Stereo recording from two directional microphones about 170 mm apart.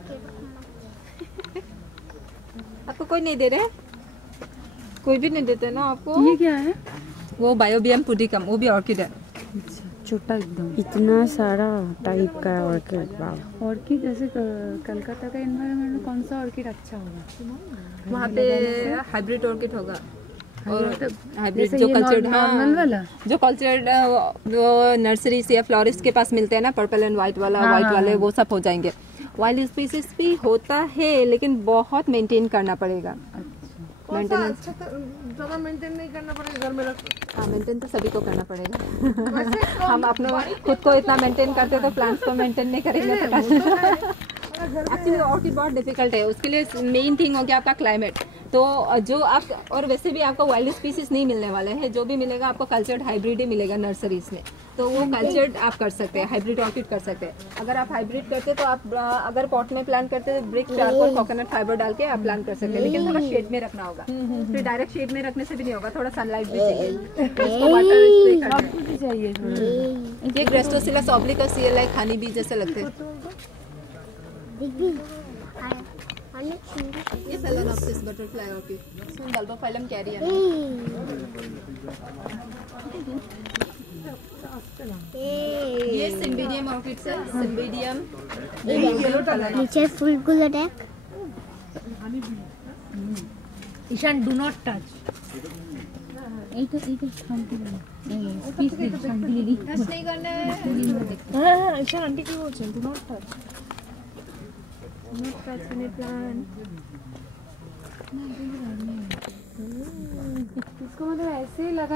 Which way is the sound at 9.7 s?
15° left (ahead or behind).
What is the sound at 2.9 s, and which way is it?
Speech, 25° right (ahead or behind).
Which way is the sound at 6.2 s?
10° left (ahead or behind).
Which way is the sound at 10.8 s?
20° left (ahead or behind).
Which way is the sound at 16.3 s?
5° left (ahead or behind).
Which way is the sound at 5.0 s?
20° right (ahead or behind).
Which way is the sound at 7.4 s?
25° right (ahead or behind).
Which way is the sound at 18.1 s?
20° right (ahead or behind).